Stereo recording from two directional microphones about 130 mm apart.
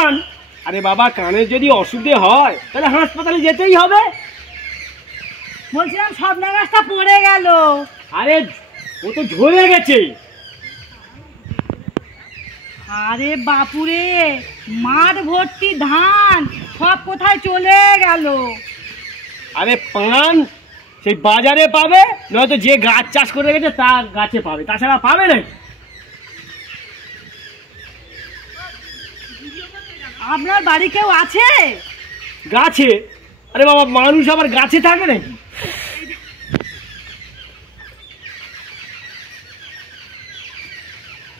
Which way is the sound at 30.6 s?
50° left (ahead or behind).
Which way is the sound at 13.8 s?
55° left (ahead or behind).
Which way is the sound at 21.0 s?
55° left (ahead or behind).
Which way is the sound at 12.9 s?
40° left (ahead or behind).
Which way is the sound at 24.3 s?
45° left (ahead or behind).